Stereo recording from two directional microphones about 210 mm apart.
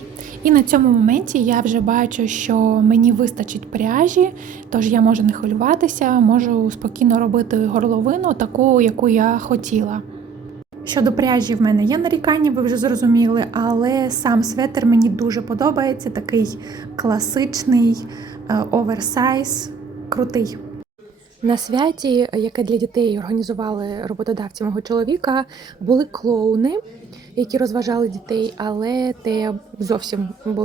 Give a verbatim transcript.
І на цьому моменті я вже бачу, що мені вистачить пряжі, тож я можу не хвилюватися, можу спокійно робити горловину, таку, яку я хотіла. Щодо пряжі в мене є нарікання, ви вже зрозуміли, але сам светр мені дуже подобається, такий класичний, оверсайз, крутий. На святі, яке для дітей організували роботодавці мого чоловіка, були клоуни, які розважали дітей, але те зовсім було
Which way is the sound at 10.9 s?
20° right (ahead or behind).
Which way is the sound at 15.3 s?
15° right (ahead or behind).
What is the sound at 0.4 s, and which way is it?
A woman's voice, 40° right (ahead or behind).